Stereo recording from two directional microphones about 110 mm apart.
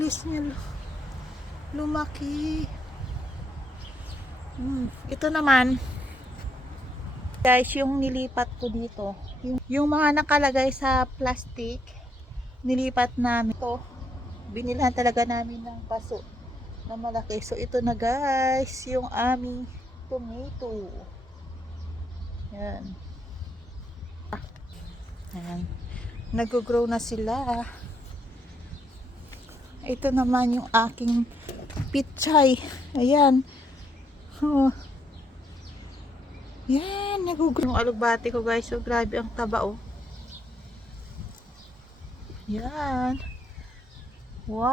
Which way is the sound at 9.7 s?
15° right (ahead or behind).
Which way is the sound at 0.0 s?
25° left (ahead or behind).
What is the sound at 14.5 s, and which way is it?
Speech, 25° right (ahead or behind).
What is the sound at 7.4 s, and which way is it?
Speech, 15° right (ahead or behind).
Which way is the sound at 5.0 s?
Centre (ahead or behind).